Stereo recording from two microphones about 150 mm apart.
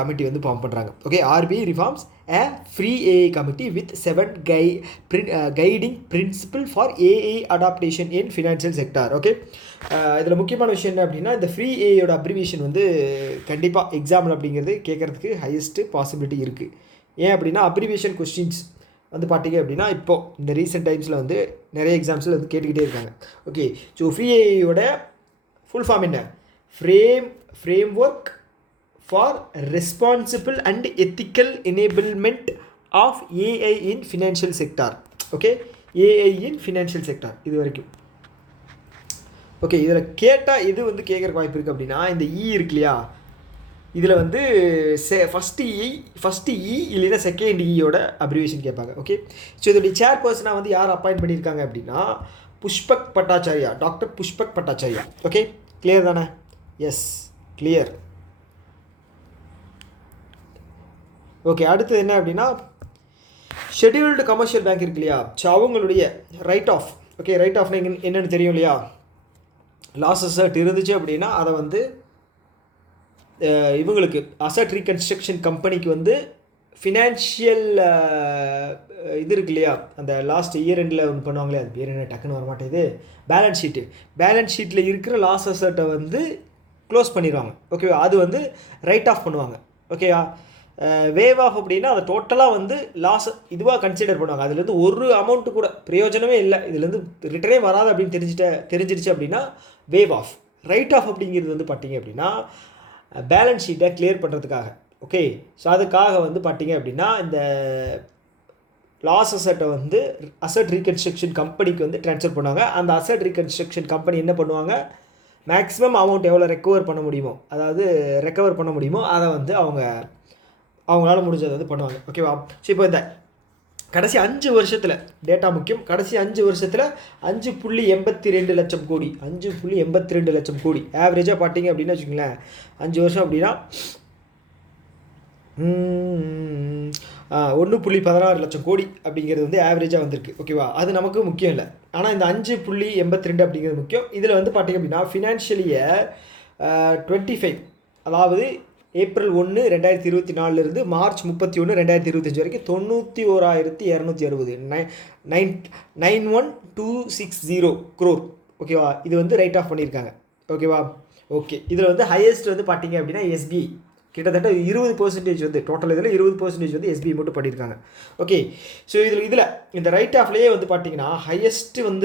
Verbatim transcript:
Committee வந்து form பண்ணுறாங்க. Okay, RBI reforms a free A I committee with seven gui prin, uh, guiding principle for A I adaptation in financial sector. Okay, இதில் முக்கியமான விஷயம் என்ன அப்படின்னா, இந்த free ஏஐயோட abbreviation வந்து கண்டிப்பாக எக்ஸாம்பிள் அப்படிங்கிறது கேட்குறதுக்கு ஹையஸ்ட்டு பாசிபிலிட்டி இருக்குது. ஏன் அப்படின்னா அப்ரிவியேஷன் கொஸ்டின்ஸ் வந்து பார்த்தீங்க அப்படின்னா இப்போது இந்த ரீசெண்ட் டைம்ஸில் வந்து நிறைய எக்ஸாம்ஸில் வந்து கேட்டுக்கிட்டே இருக்காங்க. Okay, so free ஏஐயோட full form என்ன? Frame frame work for responsible and ethical enablement of AI in financial sector. Okay, AI in financial sector இது வரைக்கும். ஓகே, இதில் கேட்டால் எது வந்து கேட்குறக்கு வாய்ப்பு இருக்குது அப்படின்னா, இந்த இ இருக்கு இல்லையா, இதில் வந்து செ ஃபஸ்ட்டு இ ஃபஸ்ட்டு இ இல்லைன்னா செகண்ட் இயோட அப்ரிவேஷன் கேட்பாங்க. ஓகே, ஸோ இதோடைய சேர் பர்சனாக வந்து யார் அப்பாயின்ட் பண்ணியிருக்காங்க அப்படின்னா Pushpak Bhattacharya, doctor Pushpak Bhattacharya. Okay, clear தானே? S, clear. ஓகே, அடுத்தது என்ன அப்படின்னா ஷெட்யூல்டு கமர்ஷியல் பேங்க் இருக்கு இல்லையா, ஸோ அவங்களுடைய ரைட் ஆஃப். ஓகே, ரைட் ஆஃப்னா என்னென்னு தெரியும் இல்லையா, லாஸ் அசட் இருந்துச்சு அப்படின்னா அதை வந்து இவங்களுக்கு அசட் ரீகன்ஸ்ட்ரக்ஷன் கம்பெனிக்கு வந்து ஃபினான்ஷியல் இது இருக்கு இல்லையா, அந்த லாஸ்ட் இயர் எண்டில் ஒன்று பண்ணுவாங்களே, அது பேர் என்ன டக்குன்னு வரமாட்டேது, பேலன்ஸ் ஷீட்டு. பேலன்ஸ் ஷீட்டில் இருக்கிற லாஸ் அசட்டை வந்து க்ளோஸ் பண்ணிடுவாங்க. ஓகேவா, அது வந்து ரைட் ஆஃப் பண்ணுவாங்க. ஓகேவா, வேவ் ஆஃப் அப்படின்னா அதை டோட்டலாக வந்து லாஸ் இதுவாக கன்சிடர் பண்ணுவாங்க. அதுலேருந்து ஒரு அமௌண்ட்டு கூட பிரயோஜனமே இல்லை, இதுலேருந்து ரிட்டர்னே வராது அப்படின்னு தெரிஞ்சிட்ட தெரிஞ்சிருச்சு அப்படின்னா வேவ் ஆஃப். ரைட் ஆஃப் அப்படிங்கிறது வந்து பார்த்தீங்க அப்படின்னா பேலன்ஸ் ஷீட்டை கிளியர் பண்ணுறதுக்காக. ஓகே, ஸோ அதுக்காக வந்து பார்த்தீங்க அப்படின்னா இந்த லாஸ் அசட்டை வந்து அசட் ரீகன்ஸ்ட்ரக்ஷன் கம்பெனிக்கு வந்து ட்ரான்ஸ்ஃபர் பண்ணுவாங்க. அந்த அசட் ரீகன்ஸ்ட்ரக்ஷன் கம்பெனி என்ன பண்ணுவாங்க, மேக்ஸிமம் அமௌண்ட் எவ்வளோ ரெக்கவர் பண்ண முடியுமோ, அதாவது ரெக்கவர் பண்ண முடியுமோ அதை வந்து அவங்க அவங்களால முடிஞ்சதை வந்து பண்ணுவாங்க. ஓகேவா, ஸோ இப்போ இந்த கடைசி அஞ்சு வருஷத்தில் டேட்டா முக்கியம். கடைசி அஞ்சு வருஷத்தில் அஞ்சு புள்ளி எண்பத்தி ரெண்டு லட்சம் கோடி அஞ்சு புள்ளி எண்பத்தி ரெண்டு லட்சம் கோடி ஆவரேஜாக பார்த்தீங்க அப்படின்னு வச்சுக்கோங்களேன். அஞ்சு வருஷம் அப்படின்னா ஒன்று புள்ளி பதினாறு லட்சம் கோடி அப்படிங்கிறது வந்து ஆவரேஜாக வந்திருக்கு. ஓகேவா, அது நமக்கு முக்கியம் இல்லை. ஆனால் இந்த அஞ்சு புள்ளி எண்பத்தி ரெண்டு அப்படிங்கிறது முக்கியம். இதில் வந்து பார்த்தீங்க அப்படின்னா ஃபினான்ஷியல் இயர் டுவெண்ட்டி ஃபைவ் அதாவது ஏப்ரல் ஒன்று ரெண்டாயிரத்தி இருபத்தி நாலுலேருந்து மார்ச் முப்பத்தி ஒன்று ரெண்டாயிரத்தி இருபத்தஞ்சி வரைக்கும் தொண்ணூற்றி ஓராயிரத்தி இரநூத்தி அறுபது nine nine nine one two six zero crore. ஓகேவா, இது வந்து ரைட் ஆஃப் பண்ணியிருக்காங்க. ஓகேவா, ஓகே, இதில் வந்து ஹையஸ்ட் வந்து பார்த்தீங்க அப்படின்னா எஸ்பிஐ கிட்டத்தட்ட இருபது பர்சன்டேஜ் வந்து டோட்டல் இதில் இருபது பர்சன்டேஜ் வந்து எஸ்பிஐ மட்டும் பண்ணியிருக்காங்க. ஓகே, ஸோ இதில் இதில் இந்த ரைட் ஆஃப்லேயே வந்து பார்த்தீங்கன்னா ஹையஸ்ட்டு வந்து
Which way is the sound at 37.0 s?
45° right (ahead or behind).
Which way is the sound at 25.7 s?
30° right (ahead or behind).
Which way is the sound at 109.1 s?
25° right (ahead or behind).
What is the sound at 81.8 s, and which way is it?
Speech, 40° right (ahead or behind).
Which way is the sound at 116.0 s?
45° right (ahead or behind).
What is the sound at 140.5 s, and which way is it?
Speech, 35° right (ahead or behind).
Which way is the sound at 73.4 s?
30° right (ahead or behind).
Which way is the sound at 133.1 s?
30° right (ahead or behind).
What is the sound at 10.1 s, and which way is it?
Speech, 30° right (ahead or behind).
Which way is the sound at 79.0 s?
30° right (ahead or behind).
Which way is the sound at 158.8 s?
30° right (ahead or behind).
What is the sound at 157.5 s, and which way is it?
Speech, 60° right (ahead or behind).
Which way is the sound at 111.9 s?
50° right (ahead or behind).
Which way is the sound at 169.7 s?
60° right (ahead or behind).